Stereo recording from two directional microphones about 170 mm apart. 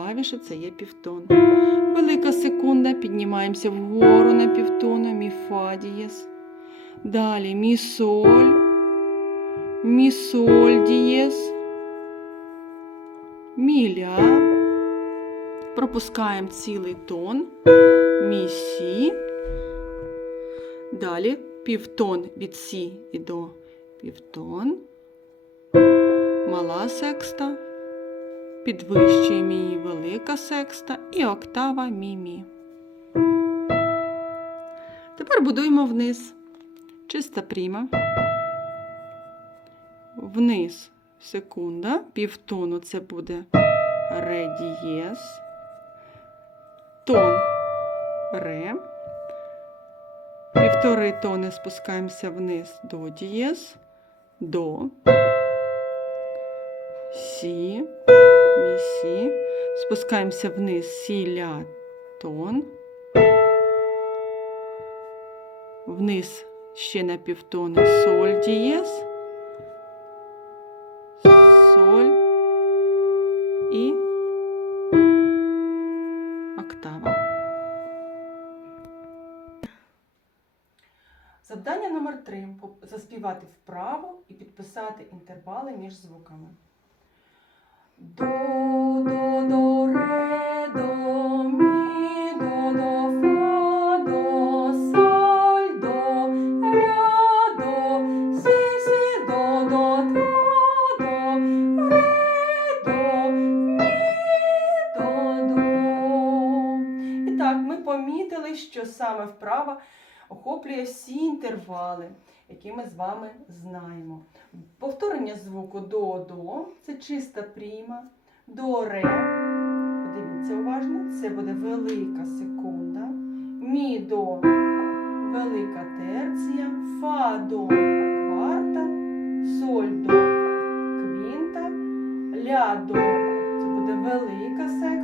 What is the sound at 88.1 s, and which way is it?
Music, 5° right (ahead or behind).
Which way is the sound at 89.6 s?
25° right (ahead or behind).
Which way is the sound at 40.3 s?
50° right (ahead or behind).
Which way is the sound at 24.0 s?
40° right (ahead or behind).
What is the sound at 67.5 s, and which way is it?
Piano, 50° right (ahead or behind).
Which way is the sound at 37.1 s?
45° right (ahead or behind).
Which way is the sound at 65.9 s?
45° right (ahead or behind).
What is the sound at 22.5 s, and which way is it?
Music, 35° right (ahead or behind).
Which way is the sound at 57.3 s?
50° right (ahead or behind).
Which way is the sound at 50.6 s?
50° right (ahead or behind).